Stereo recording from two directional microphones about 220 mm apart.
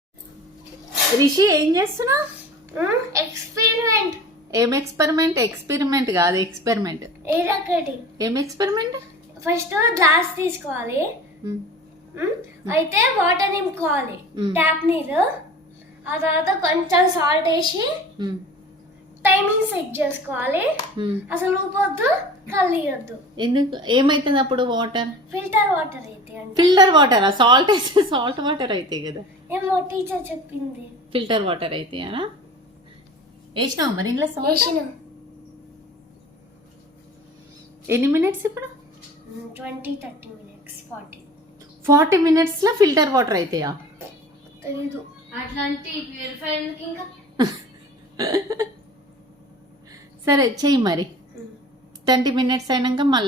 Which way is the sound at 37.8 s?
10° right (ahead or behind).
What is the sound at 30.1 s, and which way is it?
A child's voice, centre (ahead or behind).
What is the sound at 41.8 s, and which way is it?
A woman's voice, 10° right (ahead or behind).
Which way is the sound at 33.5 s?
20° right (ahead or behind).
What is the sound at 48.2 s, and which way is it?
Cough, 15° right (ahead or behind).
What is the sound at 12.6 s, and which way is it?
Speech, 10° right (ahead or behind).